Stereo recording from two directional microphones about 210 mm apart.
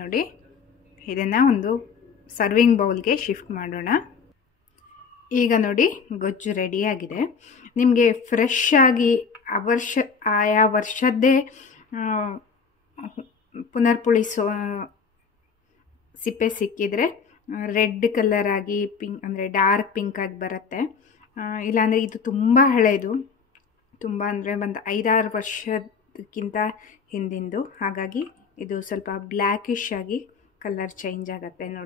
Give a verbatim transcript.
ನೋಡಿ ಇದನ್ನು ಒಂದು ಸರ್ವಿಂಗ್ ಬೌಲ್ಗೆ ಶಿಫ್ಟ್ ಮಾಡೋಣ. ಈಗ ನೋಡಿ ಗೊಜ್ಜು ರೆಡಿಯಾಗಿದೆ. ನಿಮಗೆ ಫ್ರೆಶ್ ಆಗಿ ಆ ವರ್ಷ ಆಯಾ ವರ್ಷದ್ದೇ ಪುನರ್ಪುಳಿ ಸೋ ಸಿಪ್ಪೆ ಸಿಕ್ಕಿದರೆ ರೆಡ್ ಕಲರ್ ಆಗಿ ಪಿಂಕ್ ಅಂದರೆ ಡಾರ್ಕ್ ಪಿಂಕ್ ಆಗಿ ಬರುತ್ತೆ. ಇಲ್ಲಾಂದರೆ ಇದು ತುಂಬ ಹಳೆಯದು, ತುಂಬ ಅಂದರೆ ಒಂದು ಐದಾರು ವರ್ಷಕ್ಕಿಂತ ಹಿಂದಿಂದು, ಹಾಗಾಗಿ ಇದು ಸ್ವಲ್ಪ ಬ್ಲ್ಯಾಕಿಶ್ ಆಗಿ ಕಲರ್ ಚೇಂಜ್ ಆಗುತ್ತೆ ನೋಡಿ.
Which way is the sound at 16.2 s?
40° left (ahead or behind).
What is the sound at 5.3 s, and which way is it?
A woman's voice, 40° left (ahead or behind).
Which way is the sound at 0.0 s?
45° left (ahead or behind).